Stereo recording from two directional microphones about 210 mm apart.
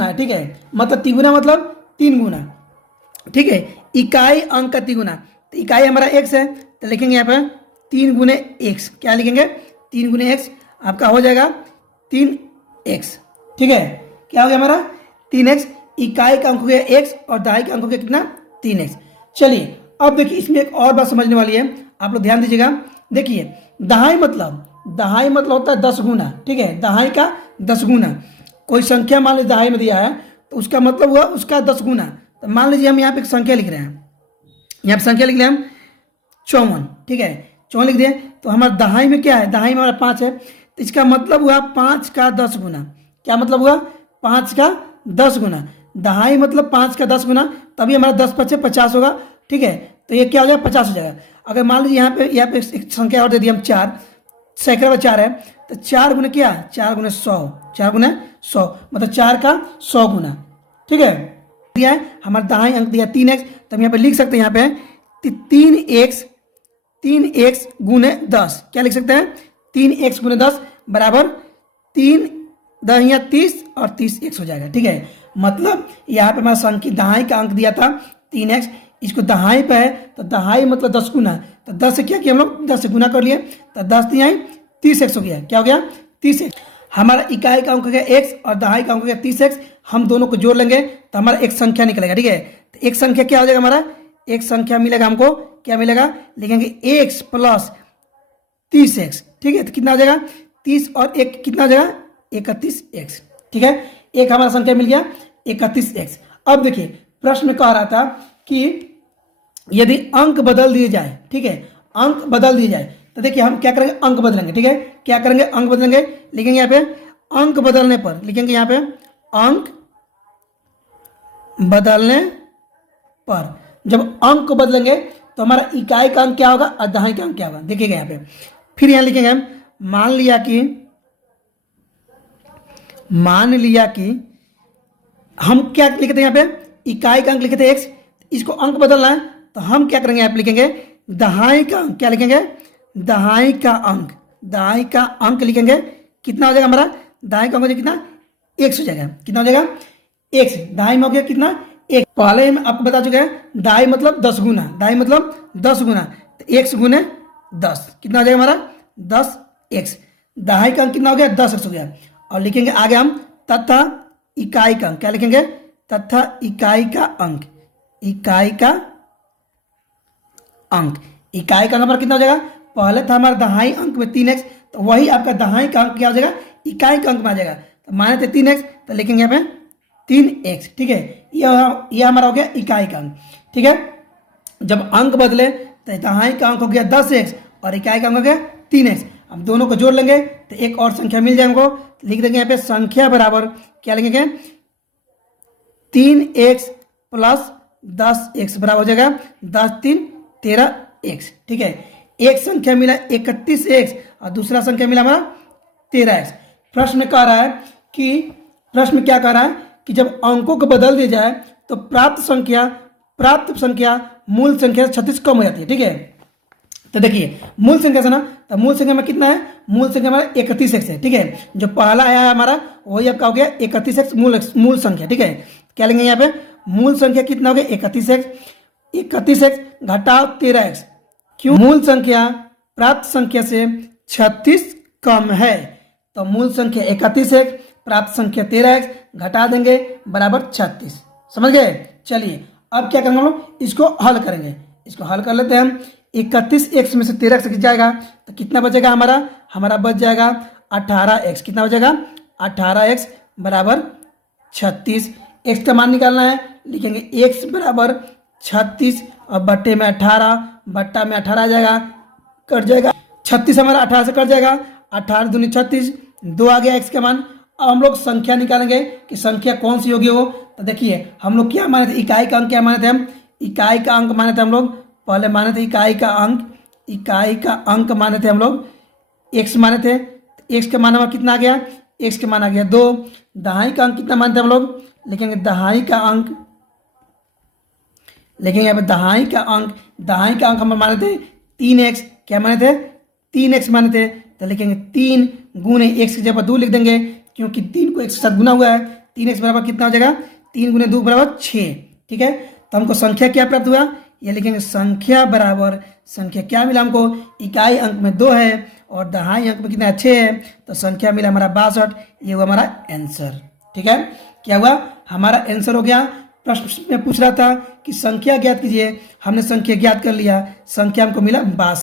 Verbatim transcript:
ठीक है, मतलब तिगुना मतलब तीन गुना, ठीक है। इकाई अंक का तिगुना, तो इकाई हमारा एक्स है तो लिखेंगे यहाँ पर तीन गुने एक्स, क्या लिखेंगे तीन गुने एक्स, आपका हो जाएगा तीन एक्स, ठीक है। क्या हो गया हमारा तीन एक्स, इकाई का अंक हो गया एक्स और दहाई का अंक हो गया कितना तीन एक्स। चलिए अब देखिए इसमें एक और बात समझने वाली है, आप लोग ध्यान दीजिएगा। देखिए दहाई मतलब दहाई मतलब होता है दस गुना, ठीक है, दहाई का दस गुना। कोई संख्या मान लीजिए दहाई में दिया है तो उसका मतलब हुआ उसका दस गुना। तो मान लीजिए हम यहाँ पे एक संख्या लिख रहे हैं, यहाँ पे संख्या लिख रहे हैं हम चौवन, ठीक है, चौवन लिख दिए। तो हमारा दहाई में क्या है, दहाई में हमारा पाँच है, तो इसका मतलब हुआ पाँच का दस गुना। क्या मतलब हुआ पाँच का दस गुना, दहाई मतलब पाँच का दस गुना, तभी हमारा दस पच्चे पचास होगा, ठीक है। तो ये क्या हो जाएगा पचास हो जाएगा। अगर मान लीजिए यहाँ पे यहाँ पे एक संख्या और दे दी हम चार, सैकड़ा में चार है तो चार गुना क्या, चार गुना सौ, चार गुना सौ मतलब चार का सौ गुना, ठीक है। दिया है हमारा दहाई अंक दिया तीन एक्स, तो हम यहाँ पे लिख सकते हैं यहाँ पे तीन एक्स तीन एक्स गुने दस, क्या लिख सकते हैं तीन एक्स गुने दस बराबर तीन दस या तीस और तीस एक्स हो जाएगा, ठीक है। मतलब यहाँ पे हमारा संख्या दहाई का अंक दिया था तीन एक्स, इसको दहाई पे है तो दहाई मतलब दस गुना, तो दस से क्या किया हम लोग दस से गुना कर लिए तो दस दिया तीस एक्स हो गया। क्या हो गया तीस एक्स। हमारा इकाई का अंक हो गया एक्स और दहाई का अंक हो गया तीस एक्स, हम दोनों को जोड़ लेंगे तो हमारा एक संख्या निकलेगा, ठीक है। तो एक संख्या क्या हो जाएगा हमारा, एक संख्या मिलेगा हमको, क्या मिलेगा लिखेंगे एक्स प्लस तीस एक्स, ठीक है। तो कितना हो जाएगा तीस और एक कितना हो जाएगा इकतीस एक्स, ठीक है। एक हमारा संख्या मिल गया इकतीस एक्स। अब देखिए प्रश्न में कह रहा था कि यदि अंक बदल दिए जाए, ठीक है, अंक बदल दिए जाए तो देखिए हम क्या करेंगे अंक बदलेंगे, ठीक है। क्या करेंगे अंक बदलेंगे, लिखेंगे यहाँ पे अंक बदलने पर, लिखेंगे यहाँ पे अंक बदलने पर। जब अंक को बदलेंगे तो हमारा इकाई का अंक क्या होगा और दहाई का अंक क्या होगा, देखिएगा यहाँ पे। फिर यहाँ लिखेंगे हम मान लिया कि मान लिया कि हम क्या लिखे थे यहाँ पे इकाई का अंक लिखे थे एक्स, इसको अंक बदलना है तो हम क्या करेंगे यहाँ पे लिखेंगे दहाई का अंक, क्या लिखेंगे दहाई का अंक, दहाई का अंक लिखेंगे कितना हो जाएगा हमारा दहाई का अंक हो जाएगा कितना एक्स हो जाएगा, कितना हो जाएगा एक्स, दहाई में हो गया कितना एक। पहले हम आपको बता चुके हैं दहाई मतलब दस गुना, दहाई मतलब दस गुना, तो एक्स गुने दस कितना हो जाएगा हमारा दस एक्स। दहाई का अंक कितना हो गया दस एक्स हो गया। और लिखेंगे आगे हम तथा इकाई का अंक, क्या लिखेंगे तथा इकाई का अंक, इकाई का अंक। इकाई का अंक हमारा कितना हो जाएगा, पहले था हमारा दहाई अंक में तीन एक्स, तो वही आपका दहाई का अंक क्या हो जाएगा, इकाई का अंक में आ जाएगा। तो माने थे तीन एक्स, तो लिखेंगे यहाँ पे तीन एक्स। ठीक है, यह यह हमारा हो गया इकाई का अंक। ठीक है, जब अंक बदले तो दहाई का अंक हो गया दस एक्स और इकाई का अंक हो गया तीन एक्स। हम दोनों को जोड़ लेंगे तो एक और संख्या मिल जाएगा हमको, लिख देंगे यहाँ पे संख्या बराबर क्या लिखेंगे, तीन एक्स प्लस दस एक्स बराबर हो जाएगा दस तीन तेरह एक्स। ठीक है, एक संख्या मिला इकतीस एक्स और दूसरा संख्या मिला हमारा तेरह एक्स। प्रश्न में कह रहा है कि प्रश्न क्या कह रहा है कि जब अंकों को बदल दिया जाए तो प्राप्त संख्या प्राप्त संख्या मूल संख्या से छत्तीस कम हो जाती है। ठीक है, तो देखिए मूल संख्या से ना, तो मूल संख्या में कितना है, मूल संख्या हमारा इकतीस एक्स है। ठीक है, जो पहला आया है हमारा वही आपका हो गया इकतीस एक्स मूल मूल संख्या। ठीक है, क्या लेंगे यहाँ पे, मूल संख्या कितना हो गया इकतीस एक्स, इकतीस एक्स घटाओ तेरह एक्स। क्यों, मूल संख्या प्राप्त संख्या से छत्तीस कम है, तो मूल संख्या इकतीस एक्स प्राप्त संख्या तेरह एक्स घटा देंगे बराबर छत्तीस। समझ गए। चलिए अब क्या करेंगे हम लोग, इसको हल करेंगे। इसको हल कर लेते हैं हम। इकतीस एक्स में से तेरह एक्स जाएगा तो कितना बचेगा हमारा, हमारा बच जाएगा अठारह एक्स। कितना हो जाएगा, अठारह एक्स बराबर छत्तीस। एक्स का मान निकालना है, लिखेंगे एक्स बराबर छत्तीस और बट्टे में अठारह, बट्टा में अठारह आ जाएगा, कट जाएगा छत्तीस हमारा अठारह से कट जाएगा, अठारह दूनी छत्तीस, दो आ गया एक्स का मान। अब हम लोग संख्या निकालेंगे कि संख्या कौन सी होगी वो। तो देखिए हम लोग क्या माने थे, इकाई का अंक क्या माने थे हम, इकाई का अंक माने थे हम लोग, पहले माने थे इकाई का अंक, इकाई का अंक माने थे हम लोग एक्स माने थे। एक्स का मान हमारा कितना आ गया, एक्स का मान आ गया दो। दहाई का अंक कितना मानते हैं हम लोग, लिखेंगे दहाई का अंक, लिखेंगे यहाँ पे दहाई का अंक, दहाई का अंक हम माने थे तीन एक्स। क्या माने थे, तीन एक्स माने थे, तो लिखेंगे तीन गुने एक्स की जगह दो लिख देंगे, क्योंकि तीन को एक के साथ गुना हुआ है। तीन एक्स बराबर कितना हो जाएगा, तीन गुने दो बराबर छः। ठीक है, तो हमको संख्या क्या प्राप्त हुआ, ये लिखेंगे संख्या बराबर, संख्या क्या मिला हमको, इकाई अंक में दो है और दहाई अंक में कितना छः है, तो संख्या मिला हमारा बासठ। ये हुआ हमारा आंसर। ठीक है, क्या हुआ, हमारा आंसर हो गया। प्रश्न में पूछ रहा था कि संख्या ज्ञात कीजिए, हमने संख्या ज्ञात कर लिया, संख्या हमको मिला बासठ।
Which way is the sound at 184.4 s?
30° left (ahead or behind).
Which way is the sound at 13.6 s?
30° left (ahead or behind).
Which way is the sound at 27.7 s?
45° left (ahead or behind).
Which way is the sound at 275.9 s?
30° left (ahead or behind).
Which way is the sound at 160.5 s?
35° left (ahead or behind).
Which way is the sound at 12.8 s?
50° left (ahead or behind).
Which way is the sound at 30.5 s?
45° left (ahead or behind).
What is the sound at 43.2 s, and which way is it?
Speech, 30° left (ahead or behind).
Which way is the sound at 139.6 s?
40° left (ahead or behind).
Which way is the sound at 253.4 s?
30° left (ahead or behind).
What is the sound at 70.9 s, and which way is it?
A woman's voice, 45° left (ahead or behind).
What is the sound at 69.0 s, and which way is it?
A woman's voice, 45° left (ahead or behind).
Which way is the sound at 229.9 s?
30° left (ahead or behind).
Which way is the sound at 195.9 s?
40° left (ahead or behind).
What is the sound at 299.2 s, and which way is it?
Speech, 35° left (ahead or behind).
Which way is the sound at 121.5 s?
40° left (ahead or behind).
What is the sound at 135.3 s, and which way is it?
Speech, 35° left (ahead or behind).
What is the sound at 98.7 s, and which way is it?
A man's voice, 45° left (ahead or behind).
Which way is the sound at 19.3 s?
30° left (ahead or behind).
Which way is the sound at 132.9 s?
40° left (ahead or behind).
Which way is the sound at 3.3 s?
45° left (ahead or behind).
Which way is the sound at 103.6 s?
30° left (ahead or behind).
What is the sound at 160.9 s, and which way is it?
A woman's voice, 35° left (ahead or behind).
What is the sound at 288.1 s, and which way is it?
Speech, 30° left (ahead or behind).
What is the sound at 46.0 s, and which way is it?
A woman's voice, 35° left (ahead or behind).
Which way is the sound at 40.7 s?
45° left (ahead or behind).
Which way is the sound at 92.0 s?
40° left (ahead or behind).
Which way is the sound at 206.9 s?
30° left (ahead or behind).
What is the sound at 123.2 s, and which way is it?
Speech, 35° left (ahead or behind).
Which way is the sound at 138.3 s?
35° left (ahead or behind).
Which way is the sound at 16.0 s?
35° left (ahead or behind).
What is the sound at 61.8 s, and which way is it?
A woman's voice, 35° left (ahead or behind).